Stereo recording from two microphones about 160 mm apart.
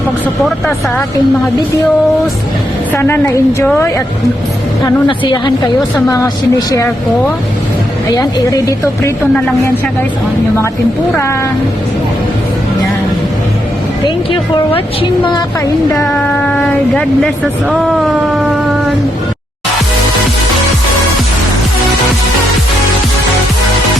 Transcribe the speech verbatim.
pagsuporta sa aking mga videos. Sana na-enjoy at ano, nasiyahan kayo sa mga sinishare ko. Ayan, ready to prito na lang yan siya guys. Oh, yung mga tempura. Ayan. Thank you for watching mga kainday. God bless us all.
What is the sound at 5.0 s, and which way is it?
A woman's voice, 30° left (ahead or behind).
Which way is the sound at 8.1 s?
20° left (ahead or behind).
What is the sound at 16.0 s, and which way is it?
A woman's voice, 10° left (ahead or behind).